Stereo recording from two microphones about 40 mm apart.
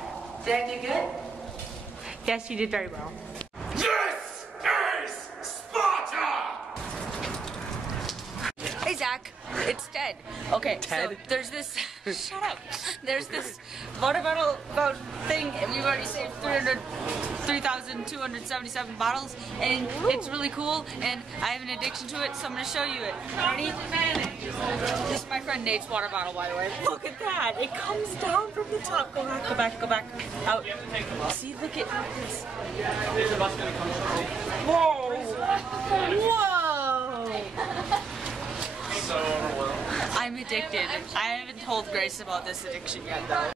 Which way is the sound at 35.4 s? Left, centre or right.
Centre.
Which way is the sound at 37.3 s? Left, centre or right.
Centre.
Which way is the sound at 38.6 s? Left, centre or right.
Centre.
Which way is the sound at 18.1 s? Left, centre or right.
Centre.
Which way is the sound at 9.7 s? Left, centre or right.
Centre.